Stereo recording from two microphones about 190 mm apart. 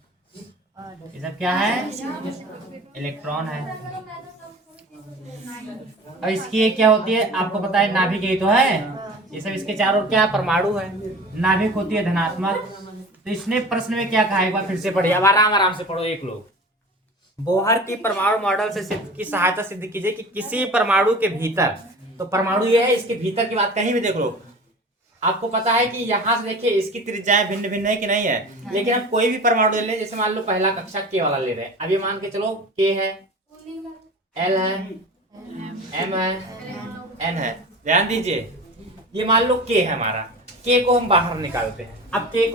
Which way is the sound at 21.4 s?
15° right (ahead or behind).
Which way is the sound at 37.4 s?
40° right (ahead or behind).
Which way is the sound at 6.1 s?
Centre (ahead or behind).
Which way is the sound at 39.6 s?
35° right (ahead or behind).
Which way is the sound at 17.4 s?
15° left (ahead or behind).